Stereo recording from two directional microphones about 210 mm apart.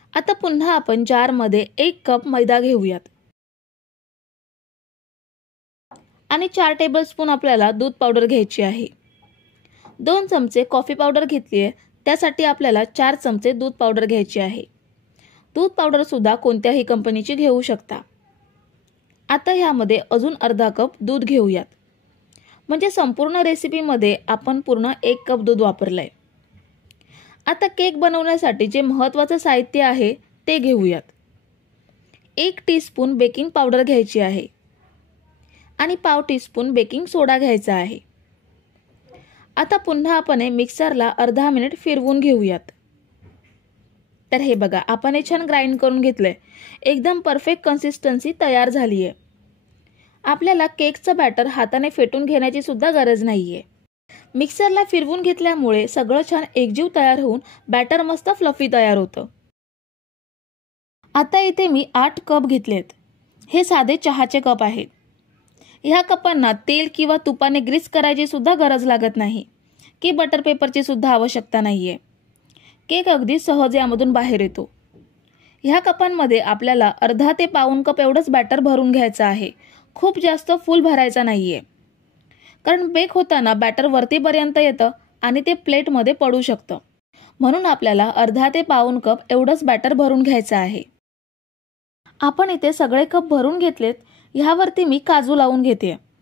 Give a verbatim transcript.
आता पुन्हा आपण जारमध्ये एक कप मैदा घेऊयात आणि चार टेबलस्पून आपल्याला दूध पावडर घ्यायची आहे। दोन चमचे कॉफी पावडर घेतली आहे, त्यासाठी आपल्याला चार चमचे दूध पावडर घ्यायची आहे। दूध पावडर सुद्धा कोणत्याही कंपनीची घेऊ शकता। आता ह्यामध्ये अजून अर्धा कप दूध घेऊयात, म्हणजे संपूर्ण रेसिपीमध्ये आपण पूर्ण एक कप दूध वापरलंय। आता केक बनवण्यासाठी जे महत्त्वाचं साहित्य आहे ते घेऊयात। एक टीस्पून बेकिंग पावडर घ्यायची आहे आणि पाव टीस्पून बेकिंग सोडा घ्यायचा आहे। आता पुन्हा आपण हे मिक्सरला अर्धा मिनिट फिरवून घेऊयात। तर हे बघा, आपण हे छान ग्राइंड करून घेतलंय। एकदम परफेक्ट कन्सिस्टन्सी तयार झाली आहे। आपल्याला केकचं बॅटर हाताने फेटून घेण्याची सुद्धा गरज नाहीये। मिक्सरला फिरवून घेतल्यामुळे सगळं छान एकजीव तयार होऊन बॅटर मस्त फ्लफी तयार होतं। आता इथे मी आठ कप घेतलेत। हे साधे चहाचे कप आहेत। ह्या कपांना तेल किंवा तुपाने ग्रीस करायची सुद्धा गरज लागत नाही की बटर पेपरची सुद्धा आवश्यकता नाहीये। केक अगदी सहज यामधून बाहेर येतो। ह्या कपांमध्ये आपल्याला अर्धा ते पाऊण कप एवढंच बॅटर भरून घ्यायचं आहे। खूप जास्त फुल भरायचा नाहीये, कारण बेक होताना बॅटर वरतीपर्यंत येतं आणि ते प्लेटमध्ये पडू शकतं। म्हणून आपल्याला अर्धा ते पाऊण कप एवढंच बॅटर भरून घ्यायचं आहे। आपण इथे सगळे कप भरून घेतलेत। ह्यावरती मी काजू लावून घेते।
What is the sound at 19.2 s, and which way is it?
A woman's voice, 40° left (ahead or behind).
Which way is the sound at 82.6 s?
30° left (ahead or behind).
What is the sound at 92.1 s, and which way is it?
A woman's voice, 20° left (ahead or behind).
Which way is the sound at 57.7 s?
35° left (ahead or behind).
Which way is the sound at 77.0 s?
35° left (ahead or behind).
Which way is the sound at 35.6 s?
40° left (ahead or behind).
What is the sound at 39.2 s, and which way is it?
A woman's voice, 40° left (ahead or behind).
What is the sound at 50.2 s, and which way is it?
A woman's voice, 40° left (ahead or behind).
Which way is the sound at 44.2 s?
40° left (ahead or behind).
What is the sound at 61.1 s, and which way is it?
A woman's voice, 25° left (ahead or behind).